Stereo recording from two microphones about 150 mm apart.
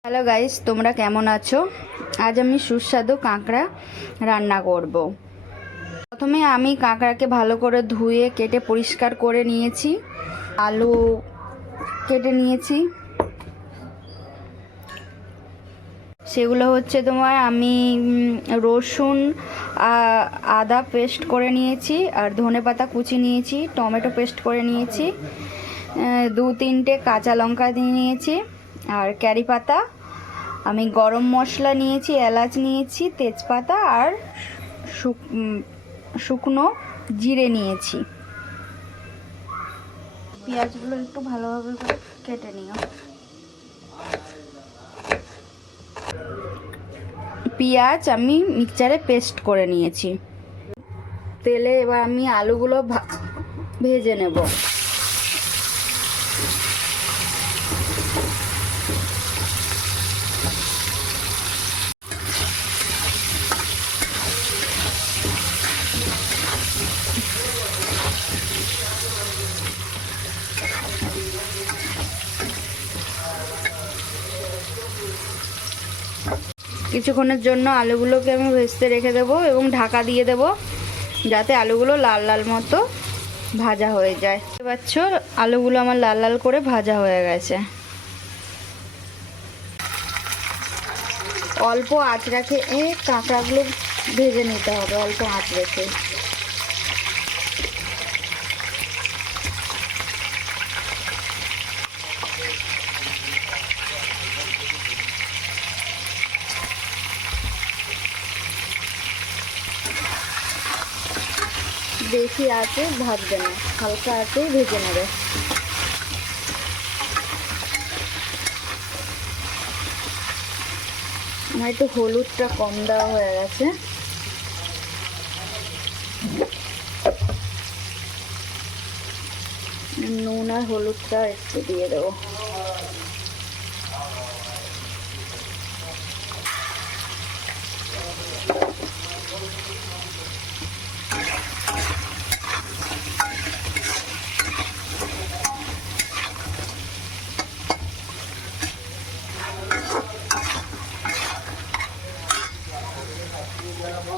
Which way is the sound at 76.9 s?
10° left (ahead or behind).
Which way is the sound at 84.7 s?
Centre (ahead or behind).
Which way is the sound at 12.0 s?
20° left (ahead or behind).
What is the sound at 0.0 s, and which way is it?
A woman's voice, 15° left (ahead or behind).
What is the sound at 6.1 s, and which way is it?
A woman's voice, 10° left (ahead or behind).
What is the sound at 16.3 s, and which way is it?
A woman's voice, 10° left (ahead or behind).